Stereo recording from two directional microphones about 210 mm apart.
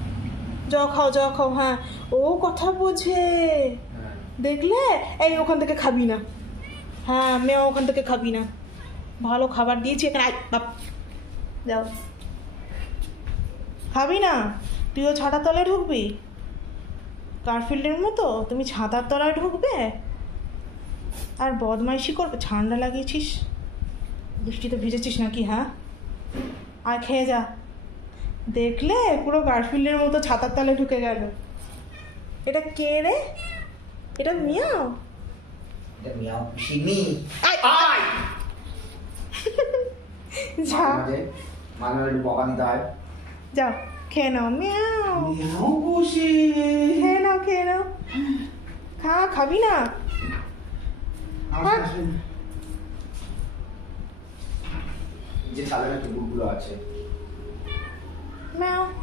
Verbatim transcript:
জ খাও জ খাও। হ্যাঁ ও কথা বোঝে, দেখলে? এই ওখান থেকে খাবি না। হ্যাঁ মেয়ে ওখান থেকে খাবি না, ভালো খাবার দিয়েছি এখানে। বাপ যাও, খাবি না? তুইও ছাতার তলায় ঢুকবি গারফিল্ডের মতো? তুমি ছাতার তলায় ঢুকবে আর বদমাইশি করবে? ঠান্ডা লাগিয়েছিস, বৃষ্টিতে ভিজেছিস নাকি? হ্যাঁ আর খেয়ে যা। দেখলে পুরো গারফিল্ডের মতো ছাতার তলায় ঢুকে গেল। এটা কে রে? এটা মিয়াও। এটা মিয়াও শিমি। আই আই যা মানালে বকা দিতে হয়। যাও খেয়ে নাও। মিয়াও মিয়াও বসে খেয়ে নাও, খেয়ে নাও। খা, খাবি না? যে চালের একটা গুড়গুলো আছে। মিয়াও।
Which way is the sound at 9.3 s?
30° left (ahead or behind).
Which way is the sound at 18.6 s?
30° left (ahead or behind).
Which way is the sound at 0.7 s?
20° left (ahead or behind).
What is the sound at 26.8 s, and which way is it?
A woman's voice, 35° left (ahead or behind).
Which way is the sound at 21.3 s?
40° left (ahead or behind).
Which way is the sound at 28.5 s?
35° left (ahead or behind).